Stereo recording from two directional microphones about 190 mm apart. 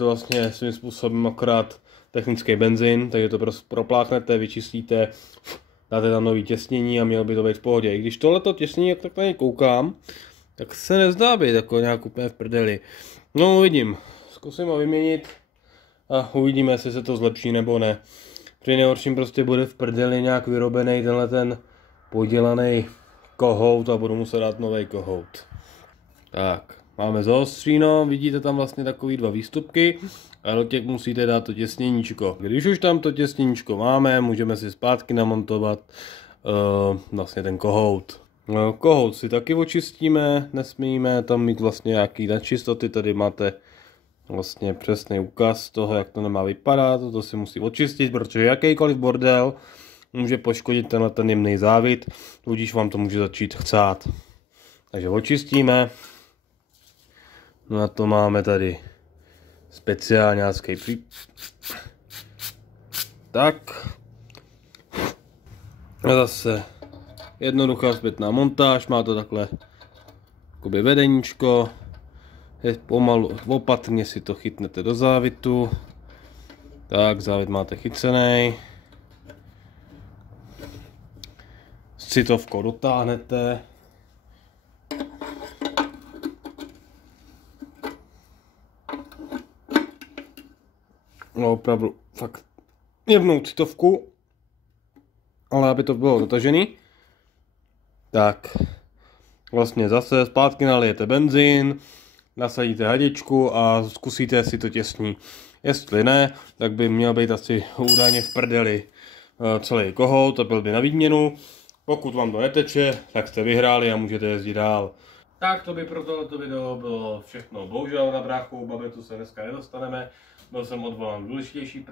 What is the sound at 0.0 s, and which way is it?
Speech, 25° left (ahead or behind).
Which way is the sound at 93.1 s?
20° left (ahead or behind).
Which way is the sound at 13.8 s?
30° left (ahead or behind).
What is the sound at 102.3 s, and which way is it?
Speech, 15° left (ahead or behind).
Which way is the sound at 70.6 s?
30° left (ahead or behind).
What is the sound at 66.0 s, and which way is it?
Speech, 25° left (ahead or behind).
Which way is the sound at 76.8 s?
30° left (ahead or behind).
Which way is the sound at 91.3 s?
20° left (ahead or behind).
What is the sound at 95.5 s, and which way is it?
Speech, 25° left (ahead or behind).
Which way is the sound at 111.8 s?
40° left (ahead or behind).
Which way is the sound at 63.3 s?
15° left (ahead or behind).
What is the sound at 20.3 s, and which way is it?
Speech, 15° left (ahead or behind).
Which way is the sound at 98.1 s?
20° left (ahead or behind).